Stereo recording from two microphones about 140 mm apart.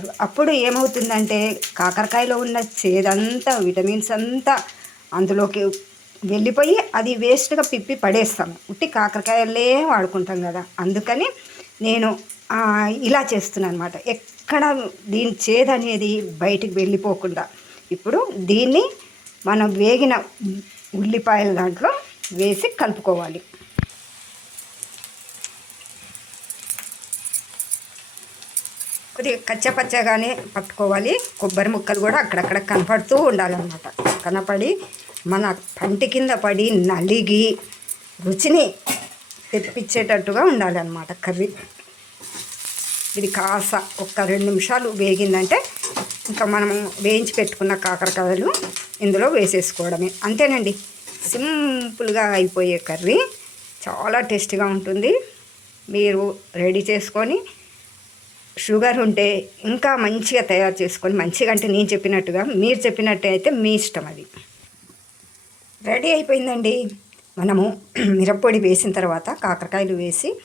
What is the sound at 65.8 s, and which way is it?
Speech, 5° left (ahead or behind).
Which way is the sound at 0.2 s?
Centre (ahead or behind).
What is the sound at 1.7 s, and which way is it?
Speech, 15° left (ahead or behind).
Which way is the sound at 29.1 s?
Centre (ahead or behind).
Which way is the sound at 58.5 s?
Centre (ahead or behind).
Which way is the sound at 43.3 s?
10° left (ahead or behind).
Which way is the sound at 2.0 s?
Centre (ahead or behind).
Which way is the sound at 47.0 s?
Centre (ahead or behind).